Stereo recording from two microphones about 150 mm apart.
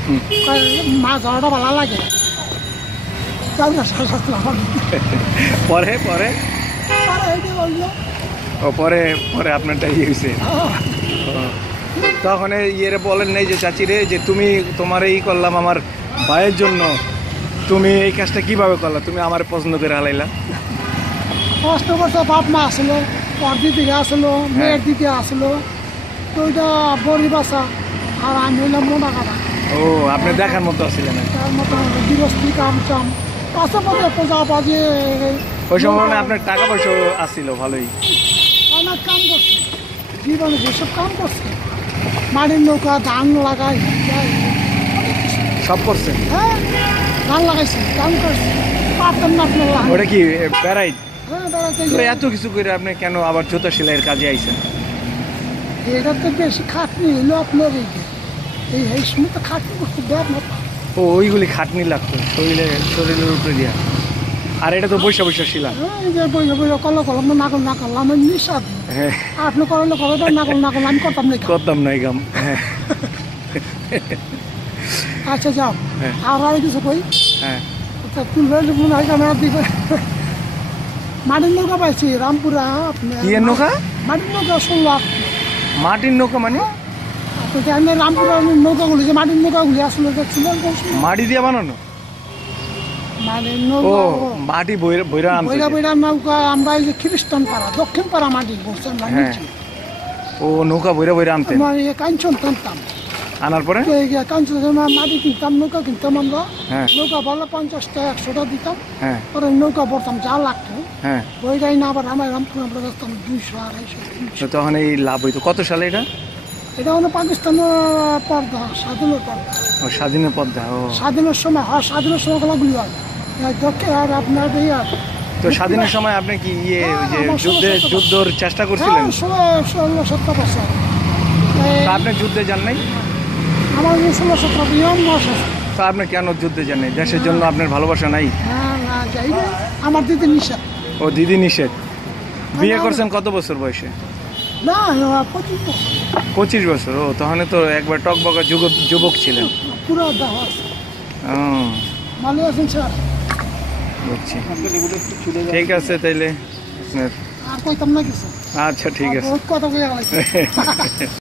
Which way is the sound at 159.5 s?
15° left (ahead or behind).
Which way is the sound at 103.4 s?
Centre (ahead or behind).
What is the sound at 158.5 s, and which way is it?
Speech, centre (ahead or behind).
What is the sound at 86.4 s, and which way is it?
Speech, 10° left (ahead or behind).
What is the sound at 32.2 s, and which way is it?
Speech, 10° left (ahead or behind).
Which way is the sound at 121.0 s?
10° left (ahead or behind).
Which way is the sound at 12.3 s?
Centre (ahead or behind).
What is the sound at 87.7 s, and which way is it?
Speech, 10° left (ahead or behind).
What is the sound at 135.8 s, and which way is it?
Speech, 5° right (ahead or behind).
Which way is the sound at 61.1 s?
5° right (ahead or behind).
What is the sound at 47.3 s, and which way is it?
Speech, 5° left (ahead or behind).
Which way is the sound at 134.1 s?
10° left (ahead or behind).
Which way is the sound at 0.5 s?
10° left (ahead or behind).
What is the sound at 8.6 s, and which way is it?
Speech, centre (ahead or behind).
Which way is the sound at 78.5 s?
10° left (ahead or behind).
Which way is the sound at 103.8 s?
10° left (ahead or behind).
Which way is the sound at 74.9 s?
10° left (ahead or behind).